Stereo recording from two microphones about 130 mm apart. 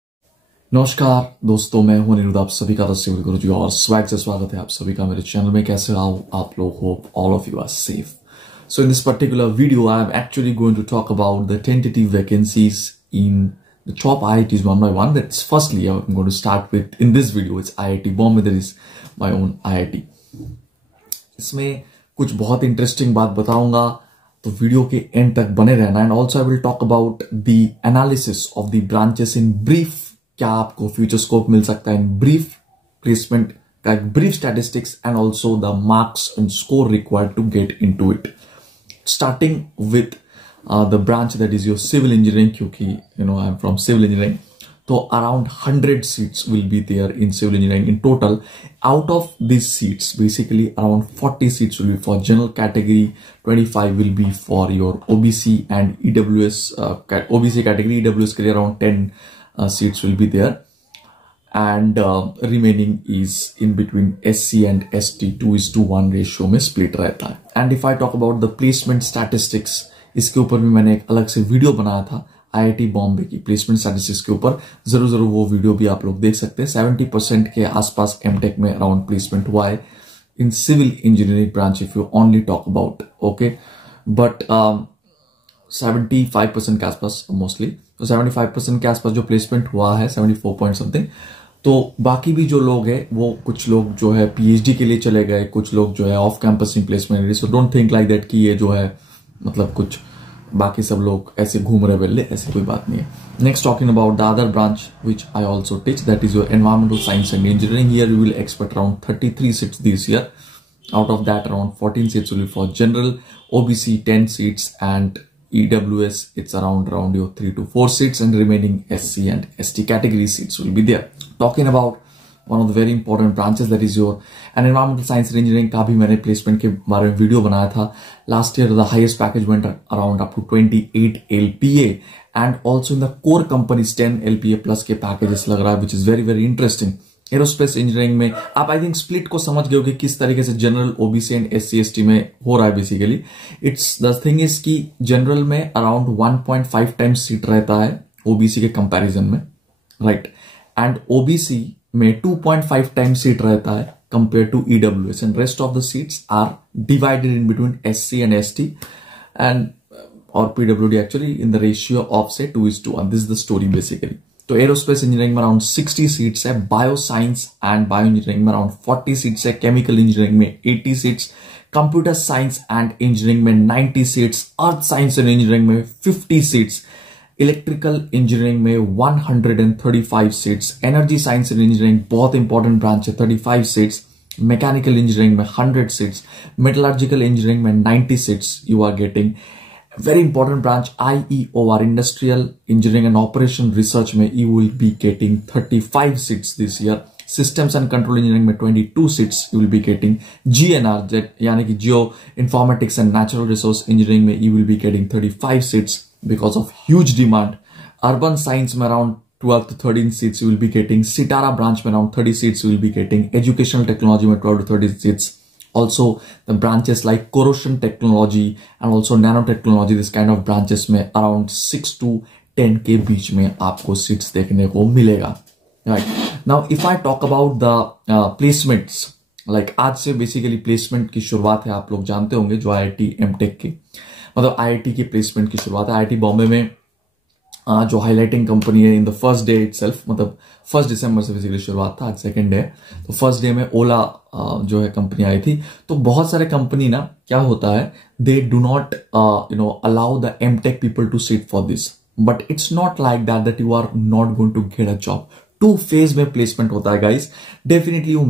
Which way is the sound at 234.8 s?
35° right (ahead or behind).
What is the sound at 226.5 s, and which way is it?
Speech, 35° right (ahead or behind).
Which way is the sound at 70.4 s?
35° right (ahead or behind).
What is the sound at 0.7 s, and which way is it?
Speech, 35° right (ahead or behind).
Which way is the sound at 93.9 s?
35° right (ahead or behind).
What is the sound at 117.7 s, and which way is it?
Speech, 35° right (ahead or behind).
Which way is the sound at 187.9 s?
35° right (ahead or behind).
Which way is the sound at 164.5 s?
35° right (ahead or behind).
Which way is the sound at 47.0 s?
35° right (ahead or behind).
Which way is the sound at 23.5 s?
35° right (ahead or behind).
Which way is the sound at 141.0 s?
35° right (ahead or behind).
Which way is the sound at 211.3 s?
35° right (ahead or behind).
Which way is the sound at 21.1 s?
35° right (ahead or behind).